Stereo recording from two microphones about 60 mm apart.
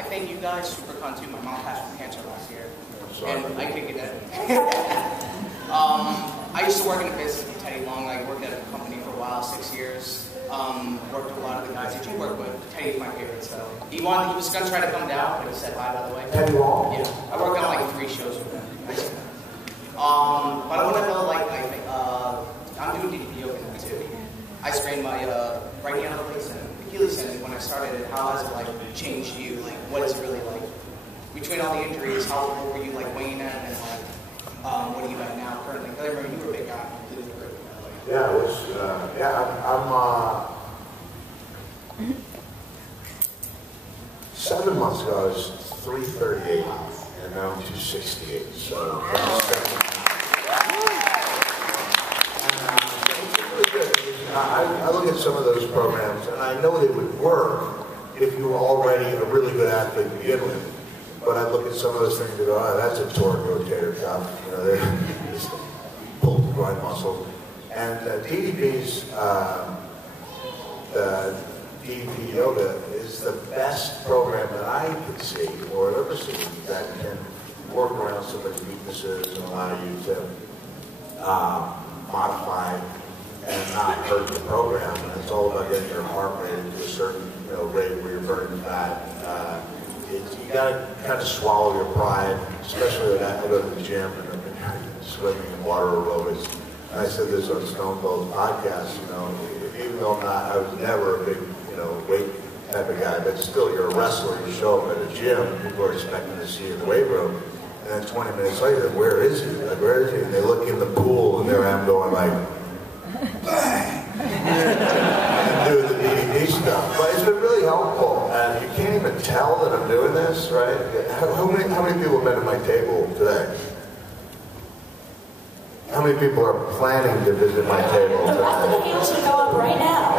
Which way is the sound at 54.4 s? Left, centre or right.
Left.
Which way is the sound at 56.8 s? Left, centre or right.
Centre.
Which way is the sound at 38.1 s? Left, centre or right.
Left.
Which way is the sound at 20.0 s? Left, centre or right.
Centre.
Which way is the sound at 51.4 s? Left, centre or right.
Right.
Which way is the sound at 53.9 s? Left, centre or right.
Right.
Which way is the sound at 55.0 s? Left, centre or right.
Centre.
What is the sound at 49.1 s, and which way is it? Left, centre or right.
Speech, right.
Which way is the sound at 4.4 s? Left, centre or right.
Left.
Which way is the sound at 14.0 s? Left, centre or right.
Centre.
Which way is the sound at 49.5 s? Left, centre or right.
Right.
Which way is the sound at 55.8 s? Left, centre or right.
Centre.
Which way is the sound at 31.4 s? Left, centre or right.
Centre.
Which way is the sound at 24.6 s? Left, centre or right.
Centre.